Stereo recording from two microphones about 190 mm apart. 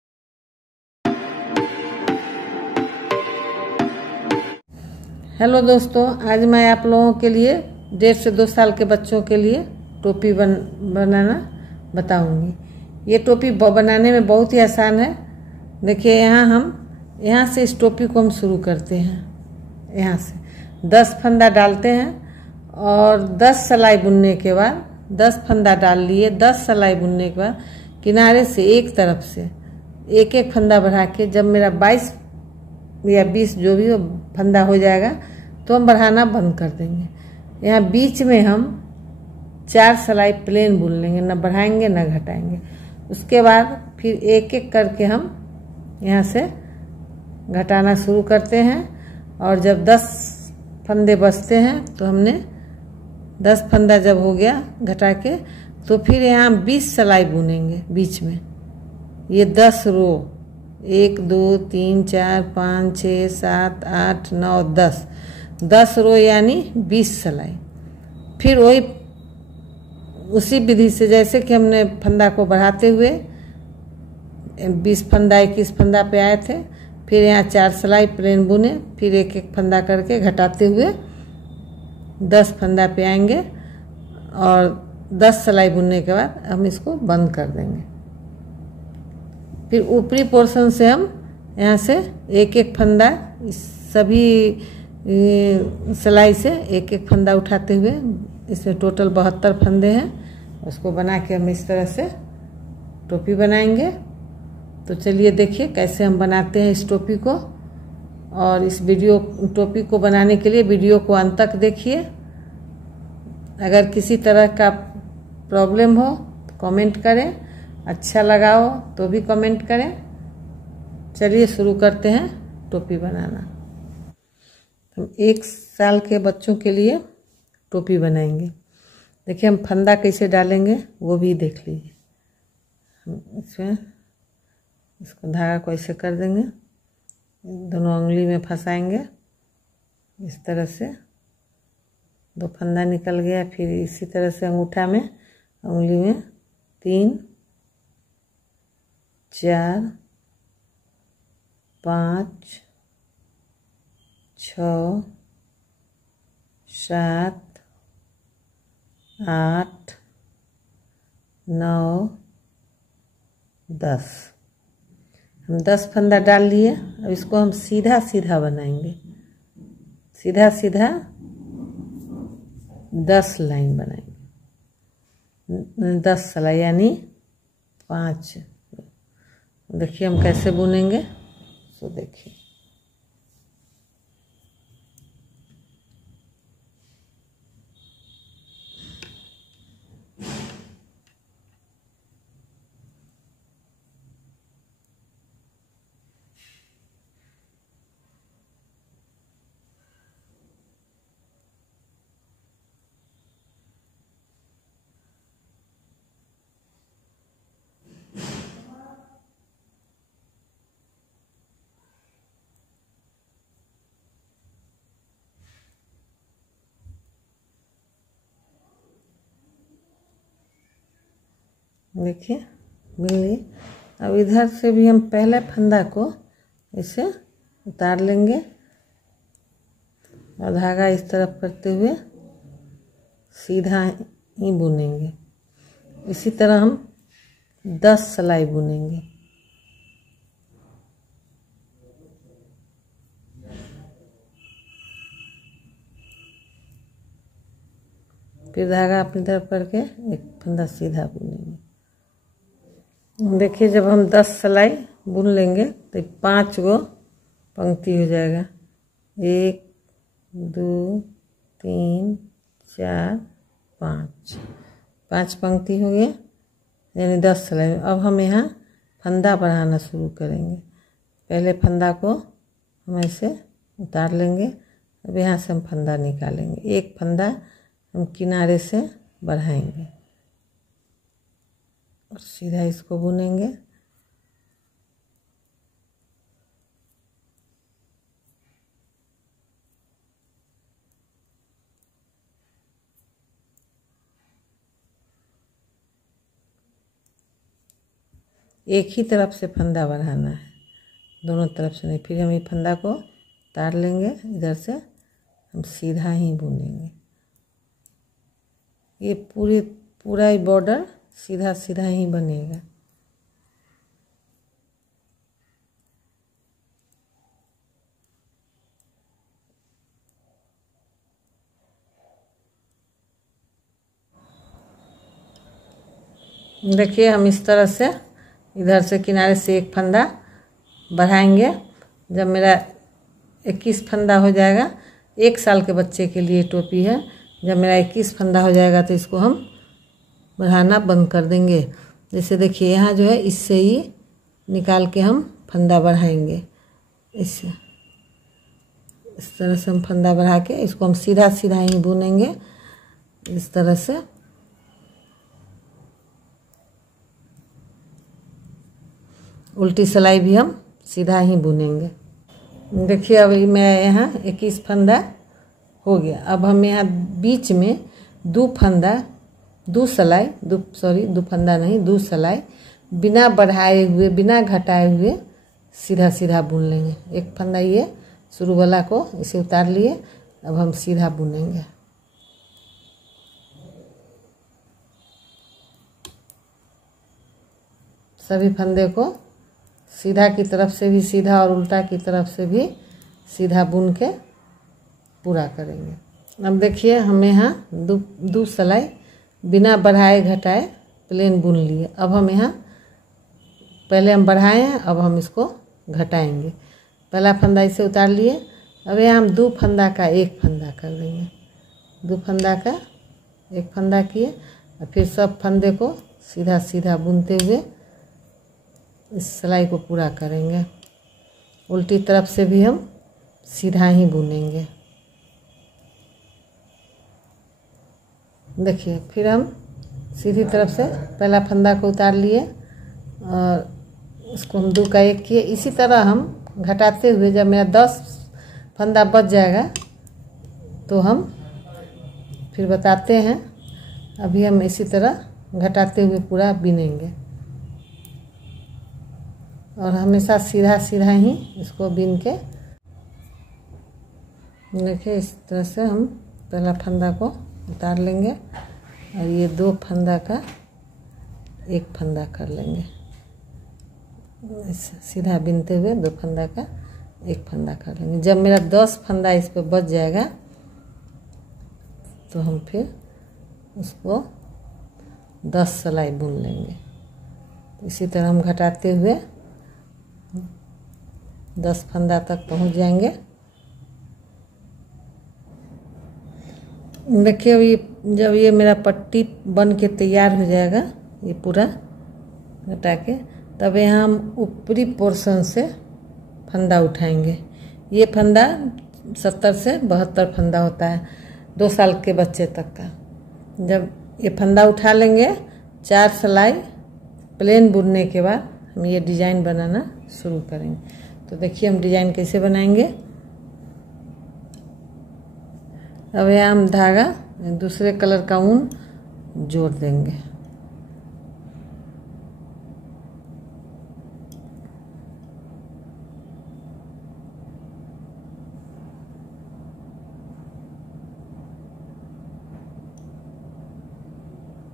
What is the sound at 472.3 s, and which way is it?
Speech, 30° right (ahead or behind).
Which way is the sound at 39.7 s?
10° right (ahead or behind).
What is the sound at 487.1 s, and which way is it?
Speech, 30° right (ahead or behind).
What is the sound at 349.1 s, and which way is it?
Speech, 30° right (ahead or behind).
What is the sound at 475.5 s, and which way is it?
A woman's voice, 30° right (ahead or behind).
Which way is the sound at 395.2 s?
20° right (ahead or behind).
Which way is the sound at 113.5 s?
30° right (ahead or behind).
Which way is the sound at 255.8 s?
10° left (ahead or behind).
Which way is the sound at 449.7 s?
25° right (ahead or behind).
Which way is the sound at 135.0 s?
5° left (ahead or behind).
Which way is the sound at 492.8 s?
35° right (ahead or behind).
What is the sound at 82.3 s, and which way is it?
A woman's voice, 30° right (ahead or behind).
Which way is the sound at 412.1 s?
25° right (ahead or behind).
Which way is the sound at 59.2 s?
35° right (ahead or behind).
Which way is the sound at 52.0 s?
35° right (ahead or behind).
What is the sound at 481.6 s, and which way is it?
A woman's voice, 30° right (ahead or behind).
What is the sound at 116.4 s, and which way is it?
A woman's voice, 15° right (ahead or behind).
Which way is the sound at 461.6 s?
30° right (ahead or behind).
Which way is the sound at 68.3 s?
35° right (ahead or behind).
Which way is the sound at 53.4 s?
35° right (ahead or behind).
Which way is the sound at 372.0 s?
25° right (ahead or behind).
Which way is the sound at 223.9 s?
15° left (ahead or behind).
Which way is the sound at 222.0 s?
15° left (ahead or behind).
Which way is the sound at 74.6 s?
30° right (ahead or behind).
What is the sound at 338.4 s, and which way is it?
A woman's voice, 30° right (ahead or behind).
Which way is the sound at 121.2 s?
20° right (ahead or behind).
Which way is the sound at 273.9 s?
25° left (ahead or behind).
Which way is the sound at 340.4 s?
35° right (ahead or behind).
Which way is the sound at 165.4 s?
15° left (ahead or behind).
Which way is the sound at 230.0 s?
20° left (ahead or behind).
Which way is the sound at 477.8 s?
30° right (ahead or behind).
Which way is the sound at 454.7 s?
30° right (ahead or behind).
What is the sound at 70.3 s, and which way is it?
A woman's voice, 30° right (ahead or behind).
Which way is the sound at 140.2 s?
10° left (ahead or behind).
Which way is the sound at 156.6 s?
15° left (ahead or behind).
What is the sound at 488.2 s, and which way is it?
A woman's voice, 35° right (ahead or behind).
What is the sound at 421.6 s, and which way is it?
A woman's voice, 30° right (ahead or behind).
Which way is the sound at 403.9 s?
30° right (ahead or behind).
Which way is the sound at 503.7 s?
25° right (ahead or behind).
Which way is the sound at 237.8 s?
15° left (ahead or behind).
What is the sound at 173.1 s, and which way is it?
A woman's voice, 15° left (ahead or behind).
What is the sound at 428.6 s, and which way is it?
A woman's voice, 25° right (ahead or behind).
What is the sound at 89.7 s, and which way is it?
A woman's voice, 25° right (ahead or behind).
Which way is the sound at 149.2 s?
15° left (ahead or behind).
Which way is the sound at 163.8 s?
10° left (ahead or behind).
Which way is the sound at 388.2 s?
25° right (ahead or behind).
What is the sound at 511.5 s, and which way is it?
A woman's voice, 20° right (ahead or behind).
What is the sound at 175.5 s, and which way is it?
A woman's voice, 15° left (ahead or behind).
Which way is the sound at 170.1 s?
15° left (ahead or behind).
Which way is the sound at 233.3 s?
20° left (ahead or behind).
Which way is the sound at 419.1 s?
25° right (ahead or behind).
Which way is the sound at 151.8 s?
10° left (ahead or behind).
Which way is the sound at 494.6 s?
20° right (ahead or behind).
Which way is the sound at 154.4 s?
15° left (ahead or behind).